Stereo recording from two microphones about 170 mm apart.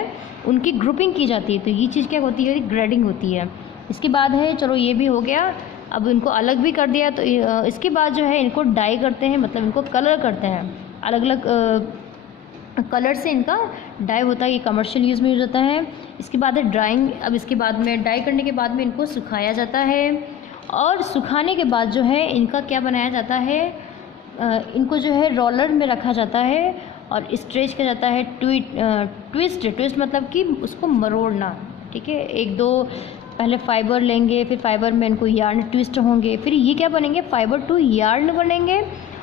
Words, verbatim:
उनकी ग्रुपिंग की जाती है। तो ये चीज़ क्या होती है, ग्रेडिंग होती है। इसके बाद है, चलो ये भी हो गया, अब इनको अलग भी कर दिया। तो इसके बाद जो है इनको डाई करते हैं, मतलब इनको कलर करते हैं, अलग अलग कलर से इनका डाई होता है, ये कमर्शियल यूज़ में यूज होता है। इसके बाद है ड्राइंग। अब इसके बाद में डाई करने के बाद में इनको सुखाया जाता है, और सुखाने के बाद जो है इनका क्या बनाया जाता है, इनको जो है रोलर में रखा जाता है और स्ट्रेच किया जाता है। ट्वीट ट्विस्ट ट्विस्ट मतलब कि उसको मरोड़ना, ठीक है। एक दो पहले फाइबर लेंगे, फिर फाइबर में इनको यार्न ट्विस्ट होंगे, फिर ये क्या बनेंगे, फाइबर टू यार्न बनेंगे,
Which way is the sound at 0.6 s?
45° left (ahead or behind).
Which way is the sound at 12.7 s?
55° left (ahead or behind).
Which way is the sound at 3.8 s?
30° left (ahead or behind).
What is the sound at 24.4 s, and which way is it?
A woman's voice, 30° left (ahead or behind).